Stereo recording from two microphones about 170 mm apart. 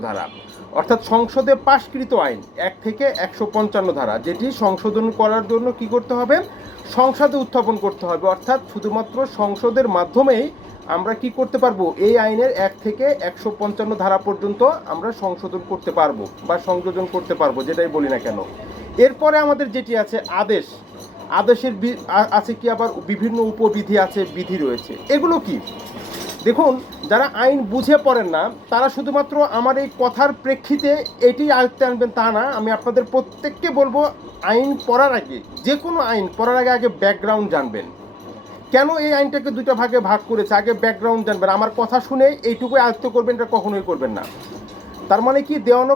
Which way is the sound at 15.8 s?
20° right (ahead or behind).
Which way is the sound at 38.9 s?
20° right (ahead or behind).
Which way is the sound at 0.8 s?
20° right (ahead or behind).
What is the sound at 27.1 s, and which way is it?
Speech, 15° right (ahead or behind).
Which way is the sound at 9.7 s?
20° right (ahead or behind).